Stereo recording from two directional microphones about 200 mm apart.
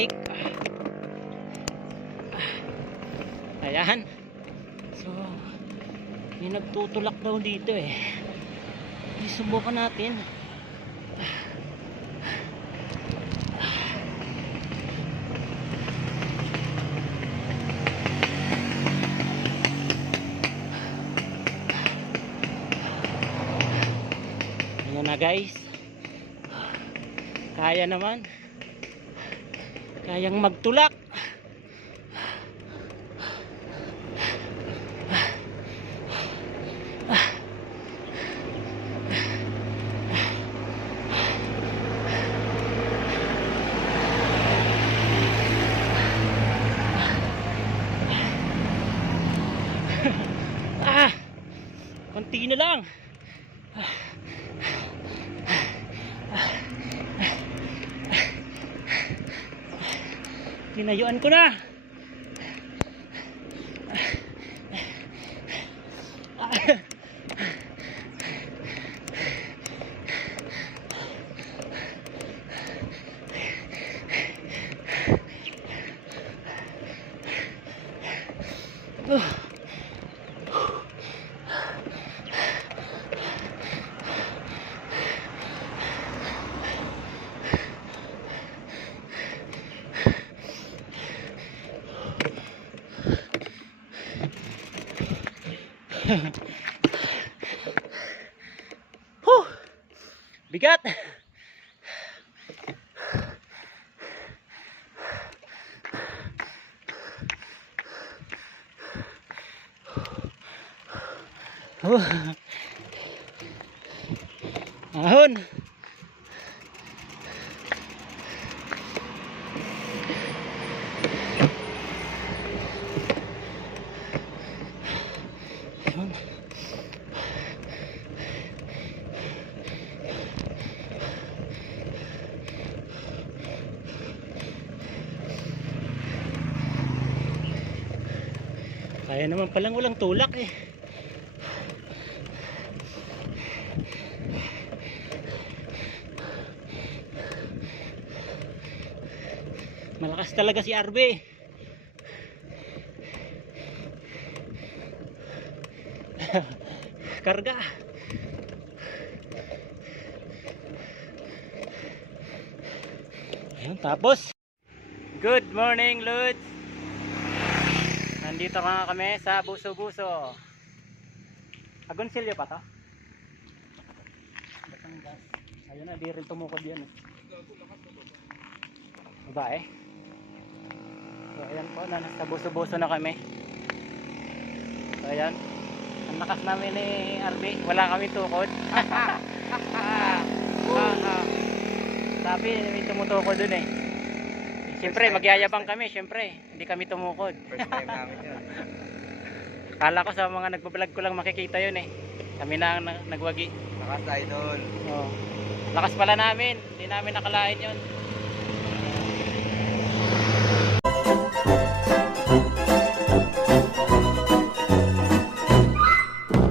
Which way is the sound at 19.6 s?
20° left (ahead or behind).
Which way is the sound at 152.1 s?
40° right (ahead or behind).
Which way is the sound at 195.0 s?
5° left (ahead or behind).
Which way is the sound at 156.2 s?
35° right (ahead or behind).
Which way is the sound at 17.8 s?
5° right (ahead or behind).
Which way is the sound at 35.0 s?
40° right (ahead or behind).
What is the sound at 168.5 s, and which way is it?
Speech, 10° left (ahead or behind).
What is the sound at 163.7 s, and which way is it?
Speech, 30° right (ahead or behind).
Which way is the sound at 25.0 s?
35° right (ahead or behind).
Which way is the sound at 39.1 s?
40° right (ahead or behind).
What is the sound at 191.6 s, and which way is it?
Vehicle, 50° right (ahead or behind).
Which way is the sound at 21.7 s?
30° right (ahead or behind).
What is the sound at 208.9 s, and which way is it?
Vehicle, 35° left (ahead or behind).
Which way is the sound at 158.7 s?
40° right (ahead or behind).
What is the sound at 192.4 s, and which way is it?
Speech, 50° right (ahead or behind).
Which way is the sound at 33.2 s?
25° right (ahead or behind).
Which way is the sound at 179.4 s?
15° left (ahead or behind).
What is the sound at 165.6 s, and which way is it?
Speech, 10° left (ahead or behind).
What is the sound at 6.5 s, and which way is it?
Speech, 35° right (ahead or behind).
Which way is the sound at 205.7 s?
Centre (ahead or behind).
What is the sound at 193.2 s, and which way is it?
Vehicle, 55° right (ahead or behind).